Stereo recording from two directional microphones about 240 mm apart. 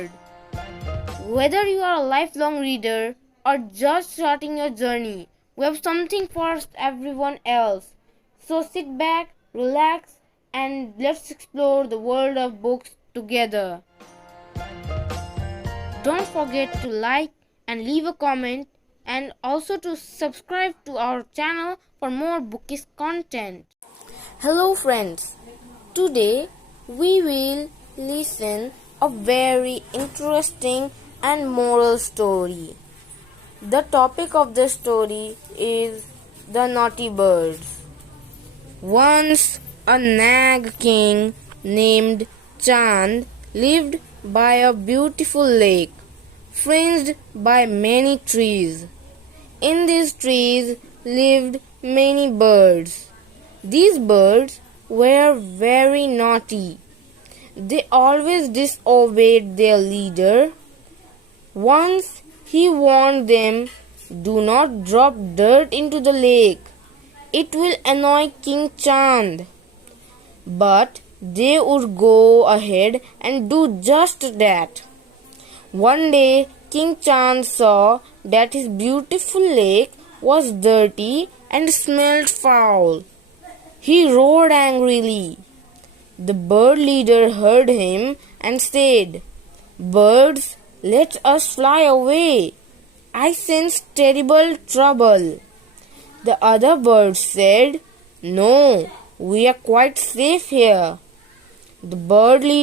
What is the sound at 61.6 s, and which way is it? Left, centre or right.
Speech, right.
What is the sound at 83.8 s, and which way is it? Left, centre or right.
Speech, right.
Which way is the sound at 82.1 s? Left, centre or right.
Right.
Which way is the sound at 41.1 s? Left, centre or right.
Right.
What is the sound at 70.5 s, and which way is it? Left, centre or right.
Speech, right.